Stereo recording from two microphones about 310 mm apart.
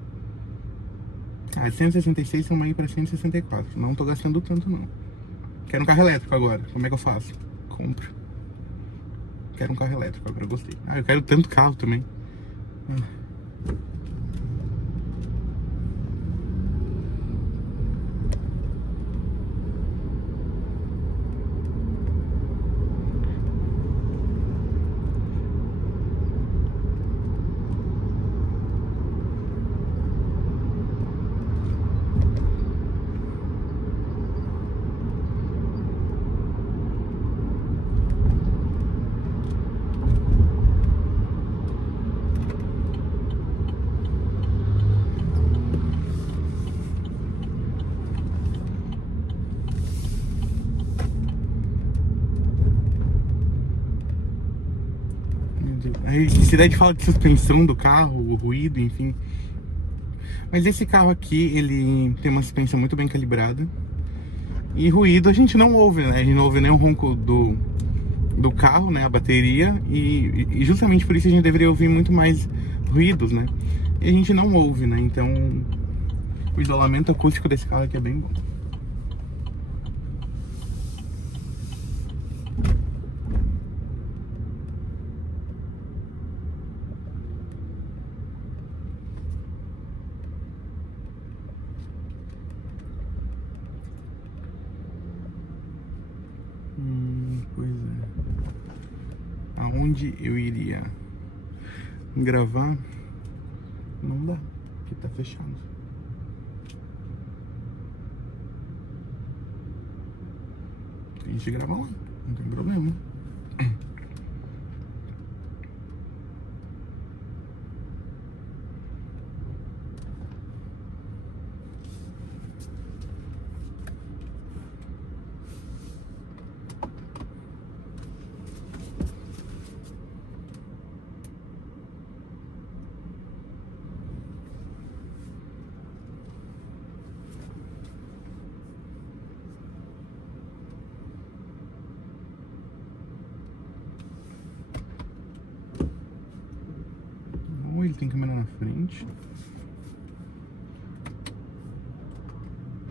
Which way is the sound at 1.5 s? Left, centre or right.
Left.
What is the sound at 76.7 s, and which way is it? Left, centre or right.
Speech, left.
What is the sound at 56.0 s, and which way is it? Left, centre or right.
Speech, left.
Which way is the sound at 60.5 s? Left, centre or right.
Left.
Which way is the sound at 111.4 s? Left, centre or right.
Left.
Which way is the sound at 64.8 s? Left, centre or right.
Left.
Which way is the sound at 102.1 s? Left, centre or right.
Left.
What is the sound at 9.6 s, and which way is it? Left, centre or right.
A man's voice, left.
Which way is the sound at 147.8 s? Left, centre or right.
Left.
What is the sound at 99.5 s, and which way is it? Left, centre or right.
Speech, left.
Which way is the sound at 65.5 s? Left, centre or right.
Left.